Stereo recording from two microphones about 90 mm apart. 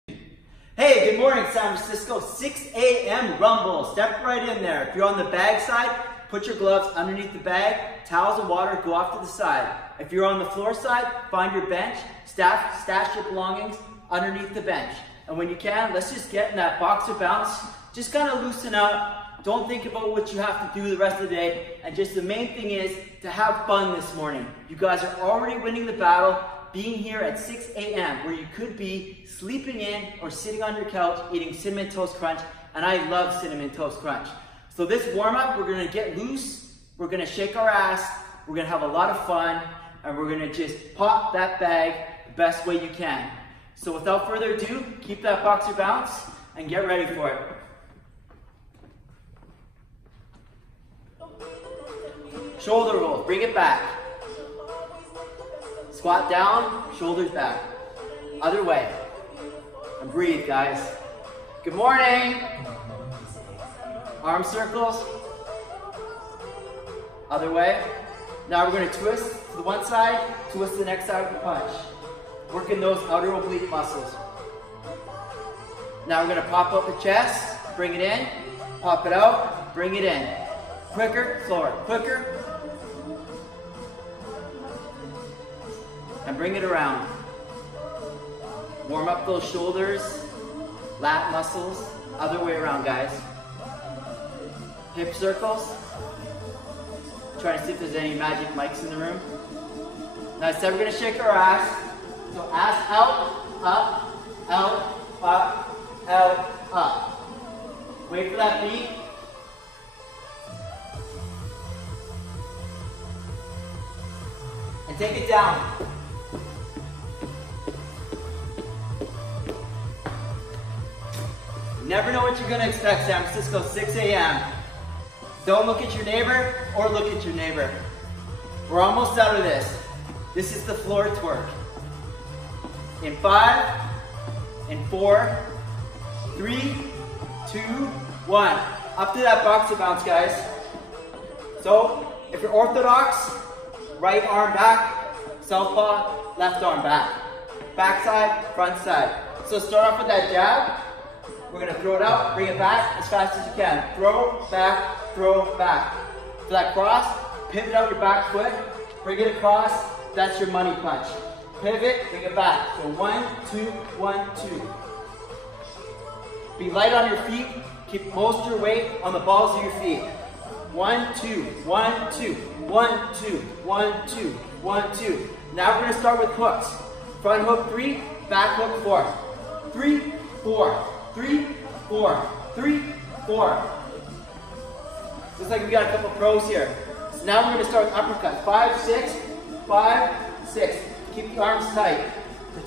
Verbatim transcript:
Hey, good morning, San Francisco. six A M rumble. Step right in there. If you're on the bag side, put your gloves underneath the bag, towels and water, go off to the side. If you're on the floor side, find your bench, stash, stash your belongings underneath the bench. And when you can, let's just get in that boxer bounce. Just kind of loosen up. Don't think about what you have to do the rest of the day. And just the main thing is to have fun this morning. You guys are already winning the battle. Being here at six A M where you could be sleeping in or sitting on your couch eating Cinnamon Toast Crunch, and I love Cinnamon Toast Crunch. So this warm-up, we're gonna get loose, we're gonna shake our ass, we're gonna have a lot of fun, and we're gonna just pop that bag the best way you can. So without further ado, keep that boxer bounce and get ready for it. Shoulder roll, bring it back. Squat down, shoulders back. Other way. And breathe, guys. Good morning. Arm circles. Other way. Now we're going to twist to the one side, twist to the next side with the punch. Working those outer oblique muscles. Now we're going to pop up the chest, bring it in, pop it out, bring it in. Quicker, slower, quicker. And bring it around. Warm up those shoulders, lat muscles. Other way around, guys. Hip circles. Trying to see if there's any magic mics in the room. Now, so we're going to shake our ass. So ass out, up, out, up, out, up. Wait for that beat. And take it down. Never know what you're going to expect, San Francisco, six A M Don't look at your neighbor or look at your neighbor. We're almost out of this. This is the floor twerk. In five, in four, three, two, one. Up to that boxer bounce, guys. So, if you're orthodox, right arm back, southpaw, left arm back. Back side, front side. So start off with that jab. We're going to throw it out, bring it back as fast as you can. Throw, back, throw, back. For that cross, pivot out your back foot, bring it across, that's your money punch. Pivot, bring it back. So one, two, one, two. Be light on your feet, keep most of your weight on the balls of your feet. One, two, one, two, one, two, one, two, one, two. Now we're going to start with hooks. Front hook three, back hook four. Three, four. Three, four, three, four. Looks like we got a couple pros here. So now we're going to start with uppercut. Five, six, five, six. Keep the arms tight.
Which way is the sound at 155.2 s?
5° right (ahead or behind).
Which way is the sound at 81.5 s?
5° left (ahead or behind).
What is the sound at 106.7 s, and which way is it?
A man's voice, 5° right (ahead or behind).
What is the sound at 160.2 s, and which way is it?
A man's voice, 5° left (ahead or behind).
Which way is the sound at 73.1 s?
Centre (ahead or behind).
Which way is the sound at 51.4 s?
30° left (ahead or behind).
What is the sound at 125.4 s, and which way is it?
A man's voice, centre (ahead or behind).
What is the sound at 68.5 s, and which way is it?
A man's voice, centre (ahead or behind).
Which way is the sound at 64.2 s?
Centre (ahead or behind).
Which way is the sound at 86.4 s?
5° right (ahead or behind).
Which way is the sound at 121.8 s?
Centre (ahead or behind).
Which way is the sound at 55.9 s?
Centre (ahead or behind).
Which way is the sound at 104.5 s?
5° right (ahead or behind).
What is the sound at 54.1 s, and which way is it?
Music, 25° left (ahead or behind).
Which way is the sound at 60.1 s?
Centre (ahead or behind).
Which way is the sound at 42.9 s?
Centre (ahead or behind).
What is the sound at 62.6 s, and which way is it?
Music, 30° left (ahead or behind).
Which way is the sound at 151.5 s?
5° right (ahead or behind).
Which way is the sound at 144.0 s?
10° left (ahead or behind).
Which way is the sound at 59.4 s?
25° left (ahead or behind).